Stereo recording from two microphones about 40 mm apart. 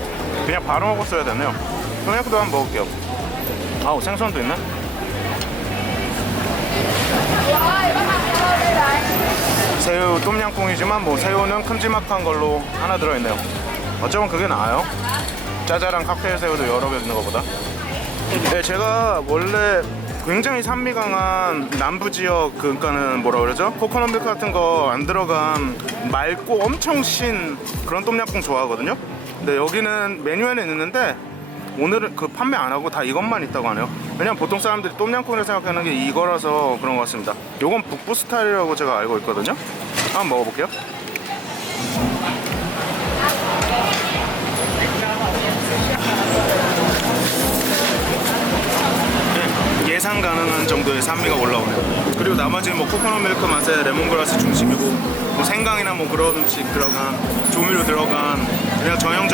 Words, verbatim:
그냥 바로 먹었어야 되네요. 통역도 한번 먹을게요. 아우, 생선도 있네. 새우 똠양꿍이지만 뭐 새우는 큼지막한 걸로 하나 들어있네요. 어쩌면 그게 나아요. 짜잘한 칵테일 새우도 여러 개 있는 것보다. 네, 제가 원래 굉장히 산미 강한 남부 지역, 그러니까는 뭐라 그러죠? 코코넛 밀크 같은 거 안 들어간 맑고 엄청 신 그런 똠양꿍 좋아하거든요. 근데 여기는 메뉴에는 있는데 오늘은 그 판매 안 하고 다 이것만 있다고 하네요. 왜냐면 보통 사람들이 똠양꿍이라 생각하는 게 이거라서 그런 것 같습니다. 요건 북부 스타일이라고 제가 알고 있거든요. 한번 먹어볼게요. 네, 예상 가능한 정도의 산미가 올라오네요. 그리고 나머지는 뭐 코코넛 밀크 맛에 레몬그라스 중심이고 뭐 생강이나 뭐 그런 음식 들어간 조미료 들어간 그냥 전형적인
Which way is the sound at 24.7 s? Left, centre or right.
Left.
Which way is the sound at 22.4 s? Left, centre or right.
Left.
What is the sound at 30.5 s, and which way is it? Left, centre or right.
Speech, left.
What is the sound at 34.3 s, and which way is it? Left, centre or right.
Speech, left.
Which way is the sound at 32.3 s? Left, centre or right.
Left.